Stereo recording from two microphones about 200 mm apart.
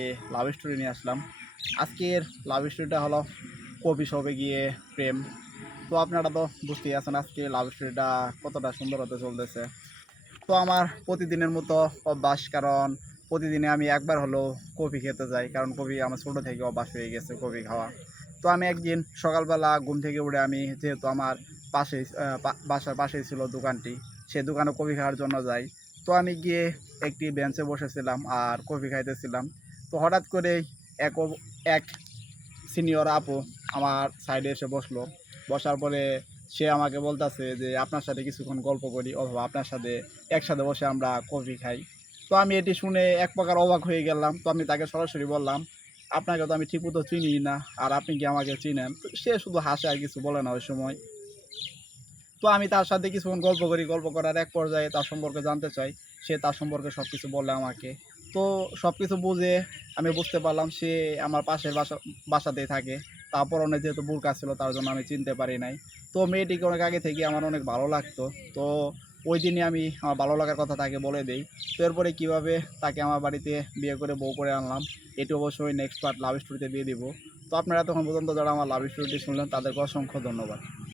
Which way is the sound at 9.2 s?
20° right (ahead or behind).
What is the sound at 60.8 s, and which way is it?
Speech, 5° right (ahead or behind).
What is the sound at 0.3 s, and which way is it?
Speech, 25° right (ahead or behind).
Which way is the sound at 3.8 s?
25° right (ahead or behind).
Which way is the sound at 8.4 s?
Centre (ahead or behind).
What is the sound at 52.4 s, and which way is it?
Speech, centre (ahead or behind).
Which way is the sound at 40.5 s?
5° right (ahead or behind).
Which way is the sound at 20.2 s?
Centre (ahead or behind).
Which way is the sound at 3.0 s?
5° right (ahead or behind).